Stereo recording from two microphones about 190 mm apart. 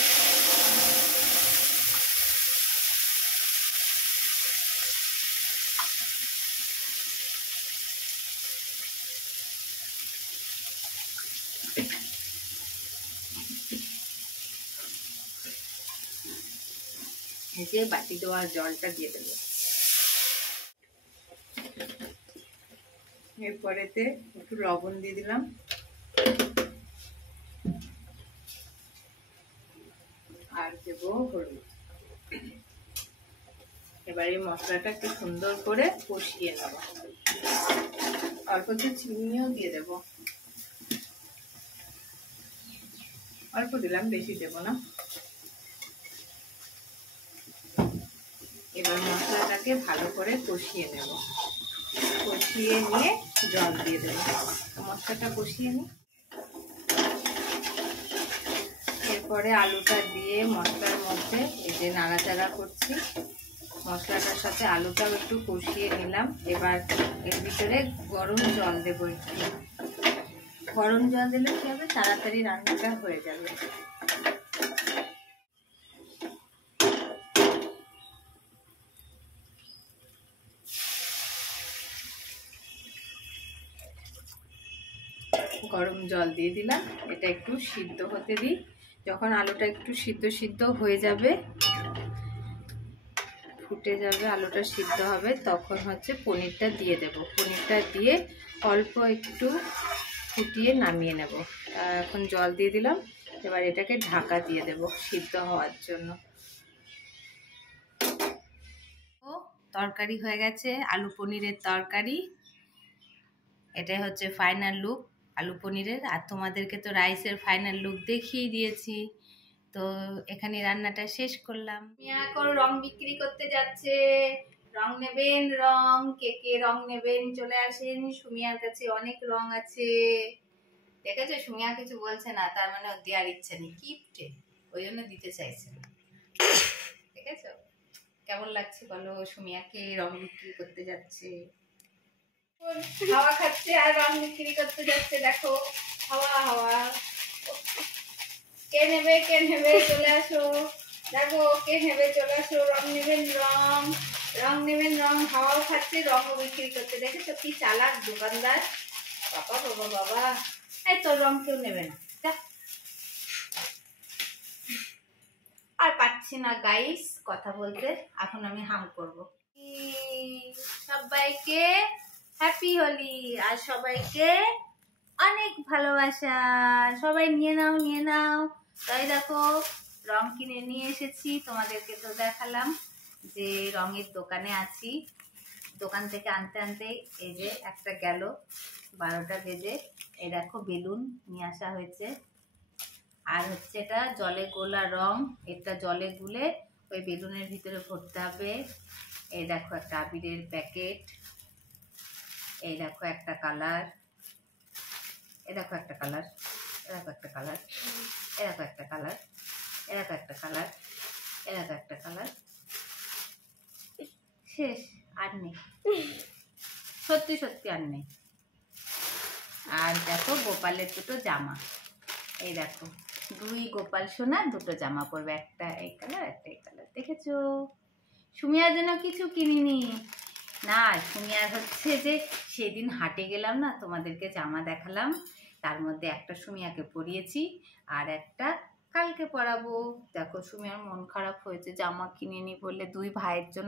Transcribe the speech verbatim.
যে বাটি দেওয়া জলটা দিয়ে দেব। এরপরেতে একটু লবণ দিয়ে দিলাম, আর দেব হলুদ। এবার এই মশলাটা একটু সুন্দর করে কষিয়ে নেব। অল্প একটু চিনিও দিয়ে দেব, অল্প দিলাম, বেশি দেব না। এবার মশলাটাকে ভালো করে কষিয়ে নেব, কষিয়ে নিয়ে জল দিয়ে দেব। মশলাটা কষিয়ে নিই, এরপরে আলুটা দিয়ে মশলার মধ্যে এই যে নাড়াচাড়া করছি, মশলাটার সাথে আলুটাও একটু কষিয়ে নিলাম। এবার এর ভিতরে গরম জল দেবো একটু। গরম জল দিলে কি হবে, তাড়াতাড়ি রান্নাটা হয়ে যাবে। গরম জল দিয়ে দিলাম, এটা একটু সিদ্ধ হতে দিই। যখন আলুটা একটু সিদ্ধ সিদ্ধ হয়ে যাবে, ফুটে যাবে, আলুটা সিদ্ধ হবে, তখন হচ্ছে পনিরটা দিয়ে দেব। পনিরটা দিয়ে অল্প একটু ফুটিয়ে নামিয়ে নেব। এখন জল দিয়ে দিলাম, এবার এটাকে ঢাকা দিয়ে দেব সিদ্ধ হওয়ার জন্য। ও তরকারি হয়ে গেছে, আলু পনিরের তরকারি। এটাই হচ্ছে ফাইনাল লুক আলু পনিরের। আর তোমাদেরকে তো রাইসের ফাইনাল লুক দেখিয়ে দিয়েছি, তো এখানে রান্নাটা শেষ করলাম। এখন রং বিক্রি করতে যাচ্ছে, রং নেবেন, রং কে কে রং নেবেন চলে আসেন। সুমিয়ার কাছে অনেক রং আছে, দেখেছো সুমিয়া কিছু বলছে না, তার মানে দেওয়ার ইচ্ছে নেই, কিপটে, ওই জন্য দিতে চাইছে না। দেখেছো কেমন লাগছে বলো, সুমিয়াকে রং বিক্রি করতে যাচ্ছে, হাওয়া খাচ্ছে আর রং বিক্রি করতে যাচ্ছে। দেখো হাওয়া হাওয়া, কে নেবে কে নেবে চলে আসো। দেখো কে নেবে চলে আসো, রং নেবেন রং, রং নেবেন রং। হাওয়াও খাচ্ছে, রঙও বিক্রি করতে। দেখেছো কি চালাক দোকানদার, বাবা বাবা বাবা। এই তোর রং কেউ নেবে না, আর পাচ্ছি না গাইস কথা বলতে, এখন আমি হাম করব। সবাইকে হ্যাপি হোলি, আর সবাইকে অনেক ভালোবাসা। সবাই নিয়ে নাও নিয়ে নাও। তাই দেখো রং কিনে নিয়ে এসেছি, তোমাদেরকে তো দেখালাম যে রঙের দোকানে আছি। দোকান থেকে আনতে আনতে এই যে একটা গেল বারোটা বেজে। এই দেখো বেলুন নিয়ে আসা হয়েছে, আর হচ্ছে এটা জলে গোলা রং। এটা জলে গুলে ওই বেলুনের ভিতরে ভরতে হবে। এই দেখো একটা আবিরের প্যাকেট, এই দেখো একটা কালার, এ দেখো একটা কালার, এ দেখো একটা কালার, এ দেখো একটা কালার, এ দেখো একটা কালার, এ দেখো একটা কালার। শেষ, আর নেই, সত্যি সত্যি আর নেই। আর দেখো গোপালের দুটো জামা, এই দেখো দুই গোপাল সোনা দুটো জামা পরবে, একটা এই কালার একটা এই কালার। দেখেছো সুমিয়ার জন্য কিছু কিনিনি না। সুমিয়ার হচ্ছে যে সেদিন হাটে গেলাম না, তোমাদেরকে জামা দেখালাম, তার মধ্যে একটা সুমিয়াকে পরিয়েছি আর একটা কালকে পরাবো। দেখো সুমিয়ার মন খারাপ হয়েছে জামা কিনিনি বলে, দুই ভাইয়ের জন্য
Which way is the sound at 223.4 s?
15° right (ahead or behind).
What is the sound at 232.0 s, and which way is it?
A woman's voice, 5° right (ahead or behind).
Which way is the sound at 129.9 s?
15° right (ahead or behind).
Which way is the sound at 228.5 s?
5° right (ahead or behind).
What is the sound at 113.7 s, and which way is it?
Speech, centre (ahead or behind).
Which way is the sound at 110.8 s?
5° right (ahead or behind).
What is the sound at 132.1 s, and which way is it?
A woman's voice, 10° right (ahead or behind).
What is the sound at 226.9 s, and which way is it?
Speech, 5° right (ahead or behind).